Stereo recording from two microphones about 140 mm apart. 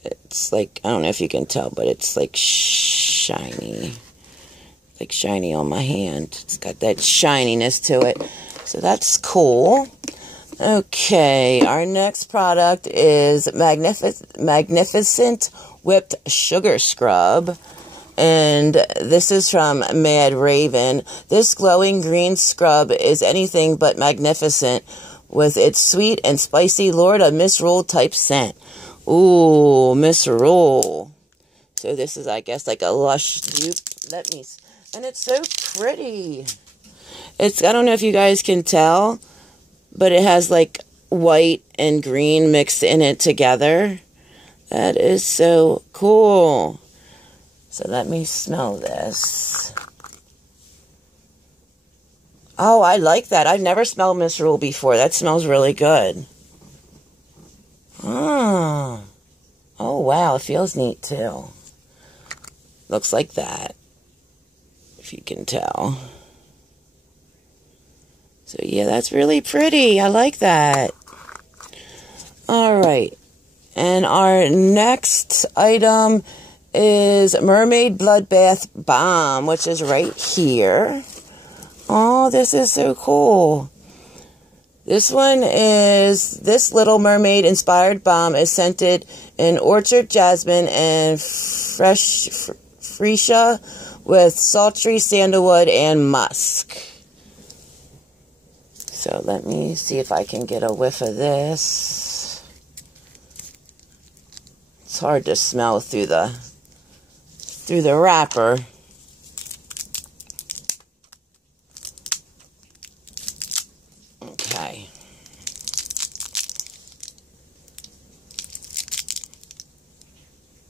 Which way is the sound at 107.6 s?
15° right (ahead or behind).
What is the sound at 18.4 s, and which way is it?
Speech, 60° left (ahead or behind).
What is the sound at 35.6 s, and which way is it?
Speech, 60° right (ahead or behind).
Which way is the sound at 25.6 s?
60° left (ahead or behind).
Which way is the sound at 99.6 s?
15° left (ahead or behind).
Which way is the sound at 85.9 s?
65° left (ahead or behind).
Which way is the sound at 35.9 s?
45° right (ahead or behind).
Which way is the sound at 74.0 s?
15° left (ahead or behind).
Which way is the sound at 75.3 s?
80° left.